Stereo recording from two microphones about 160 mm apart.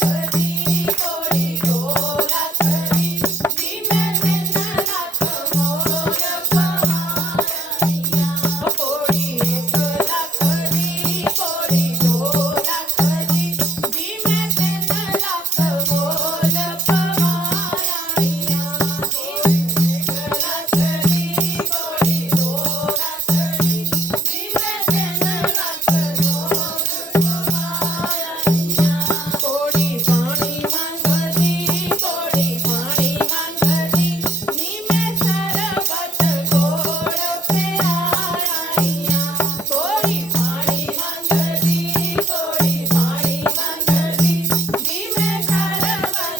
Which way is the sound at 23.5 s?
15° left (ahead or behind).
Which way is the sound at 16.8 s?
15° left (ahead or behind).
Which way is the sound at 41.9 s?
15° left (ahead or behind).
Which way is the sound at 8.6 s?
15° left (ahead or behind).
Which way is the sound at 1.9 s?
15° left (ahead or behind).